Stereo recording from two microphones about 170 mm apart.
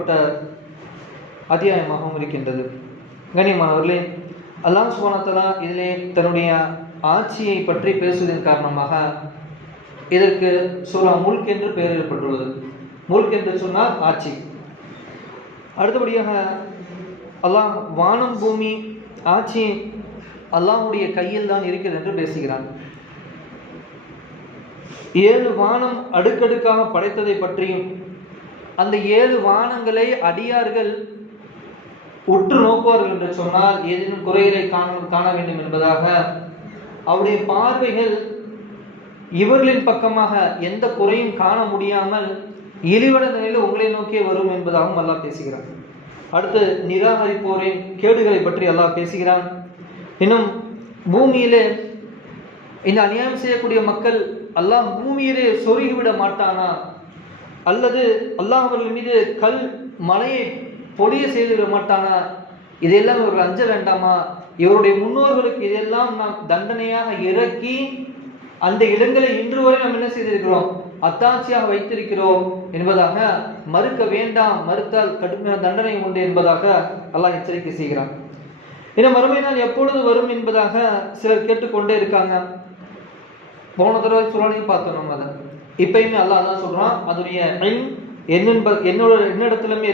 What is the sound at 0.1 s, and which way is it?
Speech, 45° left (ahead or behind).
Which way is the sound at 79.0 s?
40° left (ahead or behind).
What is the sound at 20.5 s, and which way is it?
A man's voice, 55° left (ahead or behind).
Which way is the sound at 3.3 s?
40° left (ahead or behind).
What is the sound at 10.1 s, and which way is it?
A man's voice, 55° left (ahead or behind).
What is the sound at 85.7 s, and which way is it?
A man's voice, 50° left (ahead or behind).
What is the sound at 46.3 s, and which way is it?
A man's voice, 40° left (ahead or behind).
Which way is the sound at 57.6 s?
40° left (ahead or behind).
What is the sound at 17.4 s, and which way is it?
Speech, 45° left (ahead or behind).